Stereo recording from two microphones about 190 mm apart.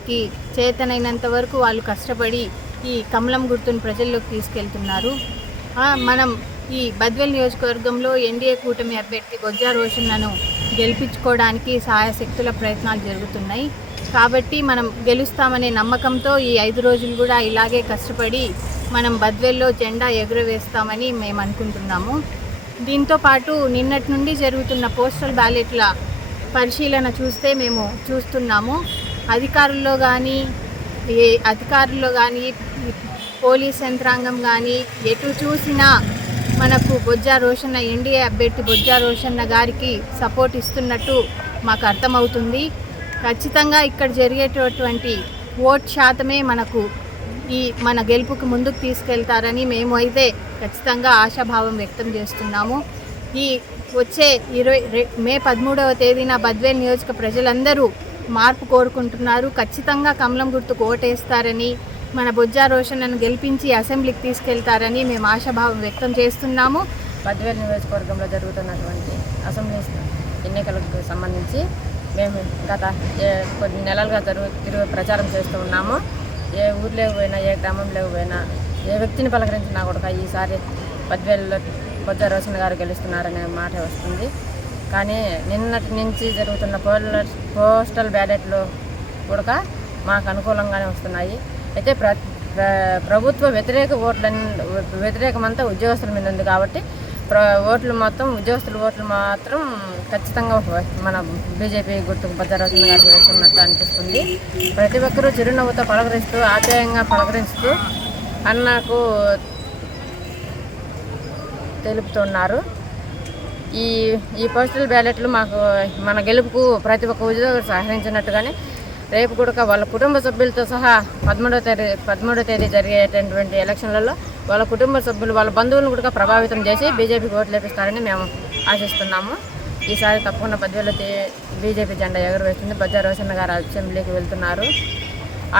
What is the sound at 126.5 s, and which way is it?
Speech, 25° right (ahead or behind).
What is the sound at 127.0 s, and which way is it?
Speech, centre (ahead or behind).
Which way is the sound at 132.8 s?
10° right (ahead or behind).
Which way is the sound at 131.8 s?
25° right (ahead or behind).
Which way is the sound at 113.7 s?
Centre (ahead or behind).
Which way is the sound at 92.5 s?
5° right (ahead or behind).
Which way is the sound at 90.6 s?
5° right (ahead or behind).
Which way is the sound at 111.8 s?
5° right (ahead or behind).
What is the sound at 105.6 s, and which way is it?
Speech, 5° right (ahead or behind).